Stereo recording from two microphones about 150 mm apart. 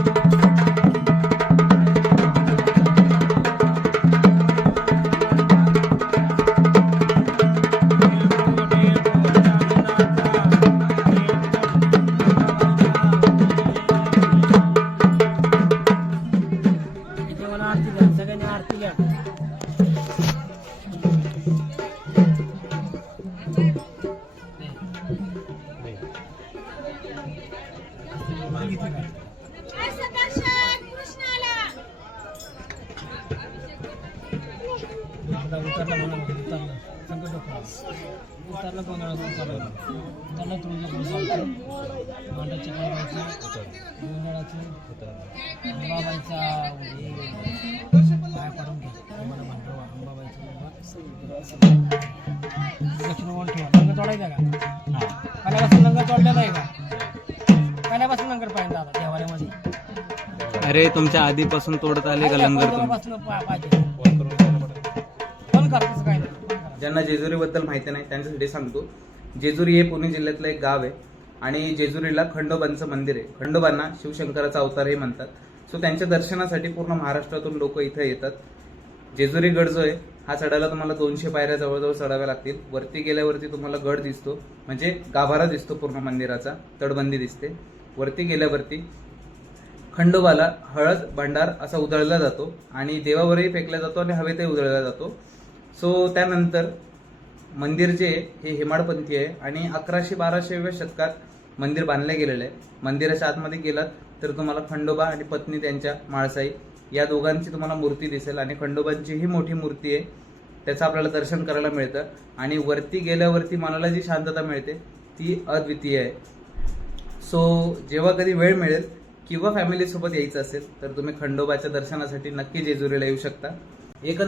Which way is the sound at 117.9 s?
15° right (ahead or behind).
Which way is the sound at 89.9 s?
15° right (ahead or behind).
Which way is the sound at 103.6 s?
15° right (ahead or behind).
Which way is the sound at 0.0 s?
5° right (ahead or behind).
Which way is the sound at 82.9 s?
15° right (ahead or behind).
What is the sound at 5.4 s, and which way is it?
Music, 5° right (ahead or behind).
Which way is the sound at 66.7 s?
20° right (ahead or behind).